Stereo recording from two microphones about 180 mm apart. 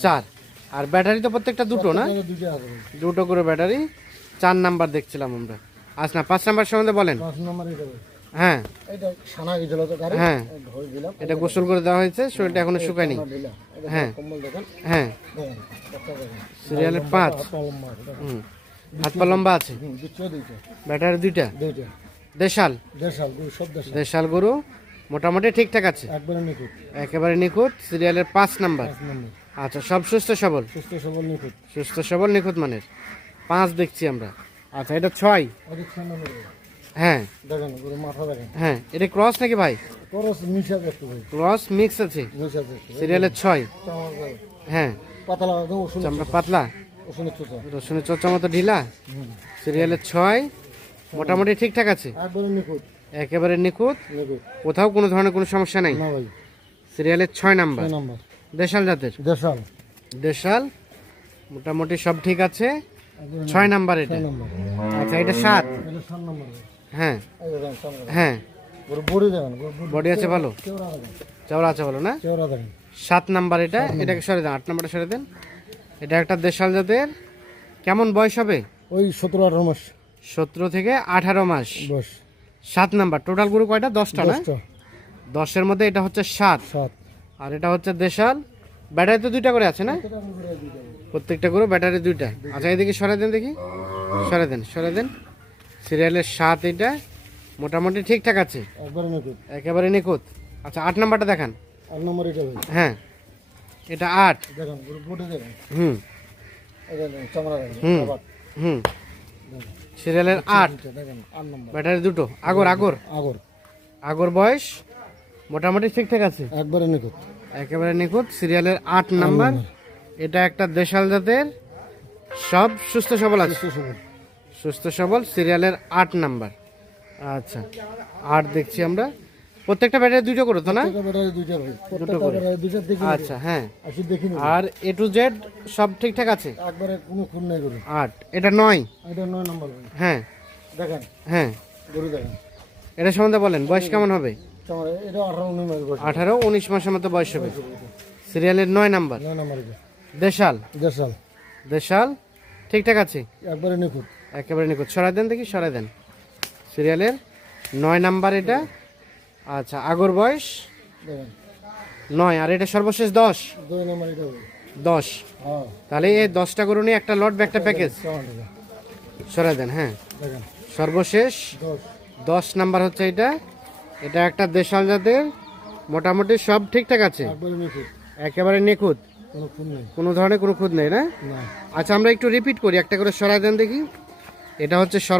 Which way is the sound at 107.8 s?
5° left (ahead or behind).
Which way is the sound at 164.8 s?
Centre (ahead or behind).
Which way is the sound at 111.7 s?
Centre (ahead or behind).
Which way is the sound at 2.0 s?
70° left (ahead or behind).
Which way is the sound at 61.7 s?
Centre (ahead or behind).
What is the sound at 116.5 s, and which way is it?
Speech, 70° left (ahead or behind).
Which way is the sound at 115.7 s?
10° right (ahead or behind).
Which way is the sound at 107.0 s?
15° right (ahead or behind).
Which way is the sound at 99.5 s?
Centre (ahead or behind).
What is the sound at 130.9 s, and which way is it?
Speech, 90° left.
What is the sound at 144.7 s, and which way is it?
Speech, 15° right (ahead or behind).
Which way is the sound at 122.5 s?
5° right (ahead or behind).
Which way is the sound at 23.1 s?
70° left (ahead or behind).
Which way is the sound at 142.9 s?
5° left (ahead or behind).